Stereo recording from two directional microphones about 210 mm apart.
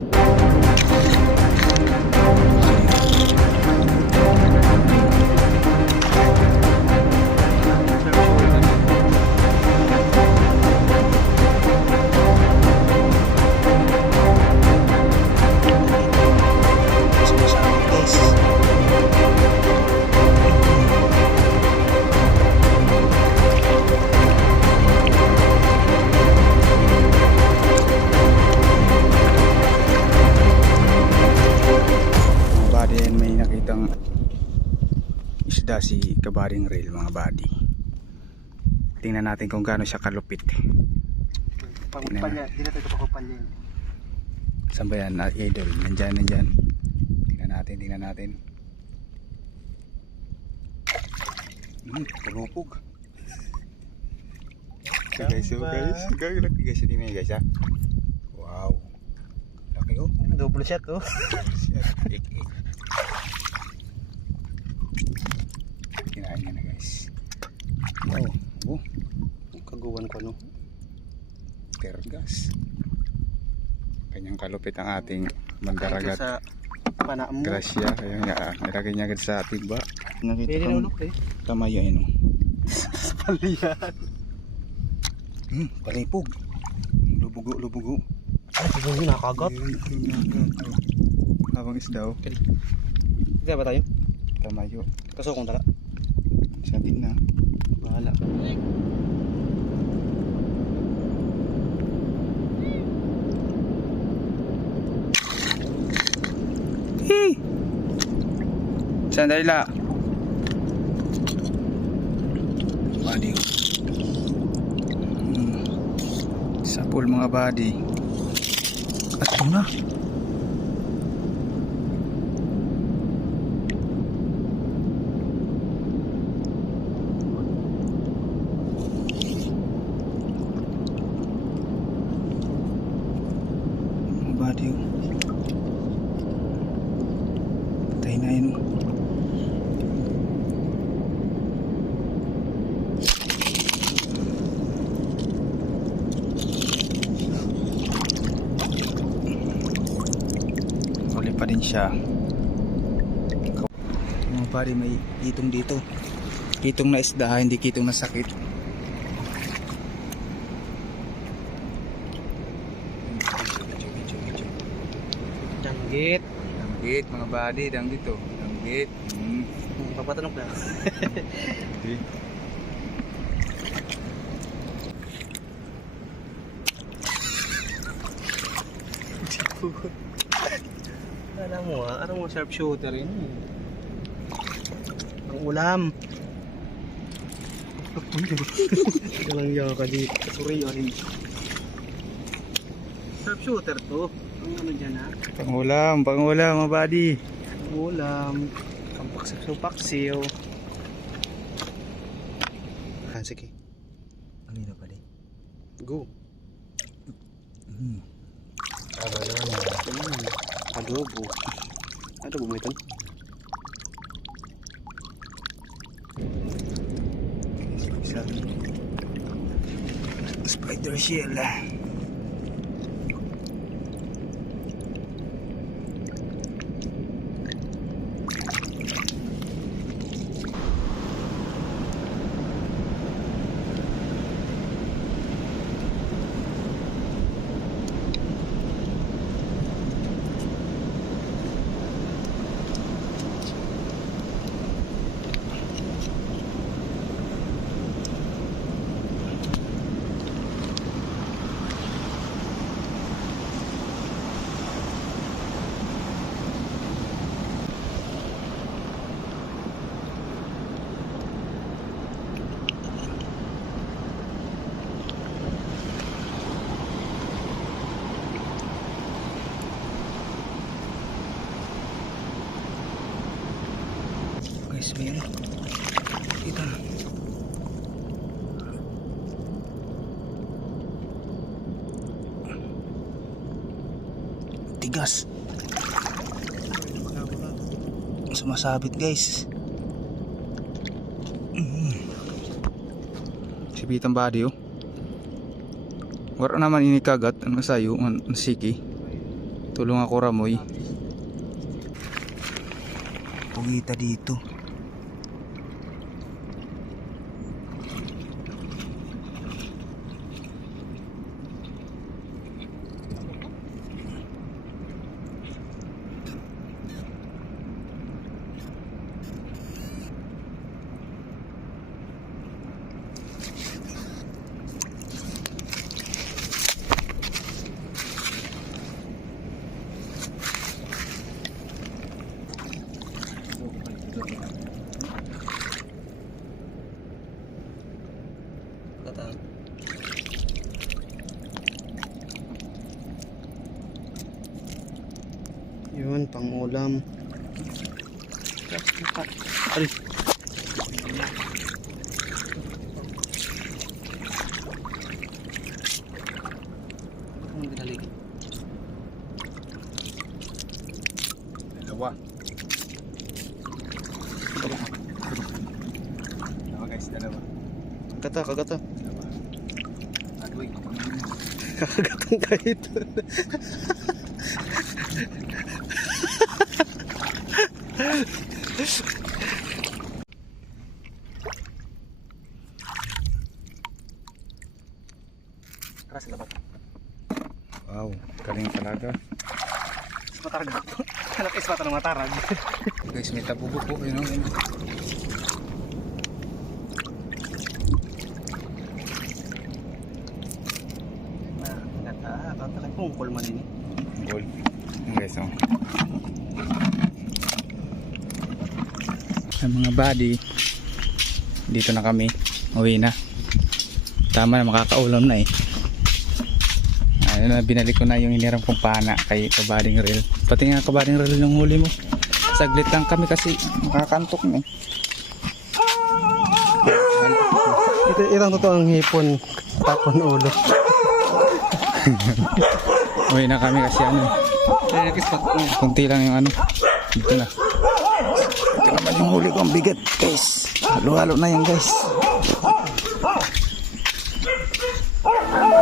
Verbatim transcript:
Si Kabaring Rail mga buddy. Tingnan natin kung gaano siya kalupit. Pangupalya, hindi natin ito pakupalya. Saan ba yan? Idol, nandyan, nandyan. Tingnan natin, tingnan natin. Hmm, palupog. So guys, so guys, guys, laki guys, tingnan nyo guys ha. Wow. Laki oh. Double shot oh. Ik, ik. Kinain niya na guys. Wow. Oh. Kaguwan ko no. Tergas. Kanyang kalupit ang ating mandaragat. Sa panaan mo. Gracia. Ayun nga. Nilagay niya agad sa tiba. Nakita kong eh. Tamayo yun. Palihan. Hmm. Palipog. Lubugo, lubugo. Ay, siguro yun nakagat. Habang isdaw. Kaya ba tayo? Tamayo. Kaso kung tala. Sa din na. Bahala ka. Hey! Sandali la. Body. Hmm. Sapul mga body. At ito na. Badiw. Patay na yun. Huli pa din siya. Mga pare, may kitong dito. Kitong na isda, hindi kitong na sakit. Danggit. Danggit mga buddy, danggit to. Danggit. Hmm. Papatanong na. Okay. Alam mo ah, alam mo sharpshooter yun. Ang ulam. Walang yaw ka dito. Sorry yun. Sharpshooter to. Ang ano dyan ha? Pangulam, pangulam mga buddy. Pangulam. Pampaksiw-paksiw. Ah, sige. Ano yun na pala? Go. Hmm. Ano naman yan? Hmm. Adobo. Adobo mo ito? Spider shell. Guys, may ano, kita na. Tigas, sumasabit guys. mm. Sibitan body oh. Wala naman inikagat ang sayo ang siki. Tulong ako ramoy. Pugita dito. Yun, pang ulam. Ay. Dalawa. Dalawa guys, dalawa. Kagata, kagata. Aduh, kakagatang kahit. Keras dapat. Wow, galing talaga. Matarag ako. Anak is mata ng matarag. Guys, may tabugo po, you know. Nah, nata, tatay pungkol man ini. Pungkol. Guys, oh. Ang mga buddy, dito na kami, uwi na. Tama na, makakaulam na eh. Ayun na, binalik ko na yung hiniram kong pana kay Kabading Reel. Pati nga Kabading Reel yung huli mo. Saglit lang kami kasi makakantok na eh. Ito itong totoong hipon, tapon ulo. Uwi na kami kasi ano, kunti lang yung ano. Dito na. Ito naman yung huli ko, ang bigat guys. Halo-halo na yan guys.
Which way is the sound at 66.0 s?
10° left (ahead or behind).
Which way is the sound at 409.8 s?
20° right (ahead or behind).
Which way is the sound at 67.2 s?
Centre (ahead or behind).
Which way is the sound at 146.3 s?
30° right (ahead or behind).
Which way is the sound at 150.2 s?
10° right (ahead or behind).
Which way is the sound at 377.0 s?
15° left (ahead or behind).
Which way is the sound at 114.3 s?
25° right (ahead or behind).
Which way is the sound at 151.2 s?
5° left (ahead or behind).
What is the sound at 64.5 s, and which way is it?
Chewing, 15° left (ahead or behind).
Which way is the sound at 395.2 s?
10° left (ahead or behind).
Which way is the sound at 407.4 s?
55° left (ahead or behind).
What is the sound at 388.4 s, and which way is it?
Rowboat, 10° left (ahead or behind).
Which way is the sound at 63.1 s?
Centre (ahead or behind).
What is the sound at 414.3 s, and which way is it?
Speech, 30° right (ahead or behind).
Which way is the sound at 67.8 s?
15° left (ahead or behind).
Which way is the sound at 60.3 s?
10° left (ahead or behind).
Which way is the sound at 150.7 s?
20° right (ahead or behind).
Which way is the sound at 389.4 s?
10° left (ahead or behind).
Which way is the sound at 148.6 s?
30° right (ahead or behind).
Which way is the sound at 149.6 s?
10° right (ahead or behind).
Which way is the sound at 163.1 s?
15° left (ahead or behind).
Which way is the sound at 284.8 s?
Centre (ahead or behind).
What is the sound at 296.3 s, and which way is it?
Speech, 5° left (ahead or behind).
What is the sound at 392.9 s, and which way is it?
Speech, 5° left (ahead or behind).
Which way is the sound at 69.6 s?
25° left (ahead or behind).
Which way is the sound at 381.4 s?
20° right (ahead or behind).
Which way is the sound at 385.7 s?
Centre (ahead or behind).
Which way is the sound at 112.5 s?
20° right (ahead or behind).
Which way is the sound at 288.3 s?
Centre (ahead or behind).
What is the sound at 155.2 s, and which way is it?
Speech, 25° left (ahead or behind).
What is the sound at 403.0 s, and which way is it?
Speech, 5° left (ahead or behind).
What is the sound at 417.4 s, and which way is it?
Speech, 20° right (ahead or behind).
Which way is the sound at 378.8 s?
Centre (ahead or behind).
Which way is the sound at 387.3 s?
Centre (ahead or behind).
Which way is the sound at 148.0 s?
15° right (ahead or behind).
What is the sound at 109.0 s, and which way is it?
Speech, 5° left (ahead or behind).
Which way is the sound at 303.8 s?
10° left (ahead or behind).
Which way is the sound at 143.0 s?
45° right (ahead or behind).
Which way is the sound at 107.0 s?
10° left (ahead or behind).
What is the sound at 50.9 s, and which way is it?
Trickle, 20° left (ahead or behind).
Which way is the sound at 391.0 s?
5° right (ahead or behind).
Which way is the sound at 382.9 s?
5° left (ahead or behind).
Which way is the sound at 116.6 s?
5° left (ahead or behind).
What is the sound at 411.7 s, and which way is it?
Speech, 20° right (ahead or behind).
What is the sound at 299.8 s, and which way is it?
Speech, 5° left (ahead or behind).